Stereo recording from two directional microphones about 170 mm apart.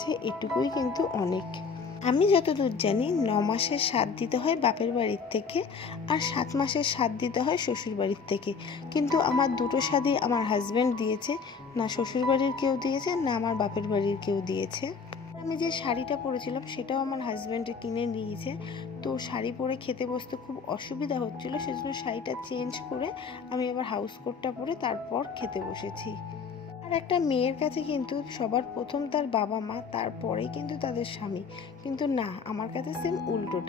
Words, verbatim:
হচ্ছে এটুকুই কিন্তু অনেক। আমি যতদূর জানি ন মাসের সাত দিতে হয় বাপের বাড়ির থেকে, আর সাত মাসের সাত দিতে হয় শ্বশুর বাড়ির থেকে। কিন্তু আমার দুটো সাদই আমার হাজব্যান্ড দিয়েছে, না শ্বশুর বাড়ির কেউ দিয়েছে না আমার বাপের বাড়ির কেউ দিয়েছে। আমি যে শাড়িটা পরেছিলাম সেটাও আমার হাজব্যান্ডে কিনে নিয়েছে। তো শাড়ি পরে খেতে বসতে খুব অসুবিধা হচ্ছিলো, সেজন্য শাড়িটা চেঞ্জ করে আমি আবার হাউস কোটটা পরে তারপর খেতে বসেছি। আর একটা মেয়ের কাছে কিন্তু সবার প্রথম তার বাবা মা, তারপরেই কিন্তু তাদের স্বামী, কিন্তু না আমার কাছে সেম উল্টোটা।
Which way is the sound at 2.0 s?
35° left (ahead or behind).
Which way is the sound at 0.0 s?
25° left (ahead or behind).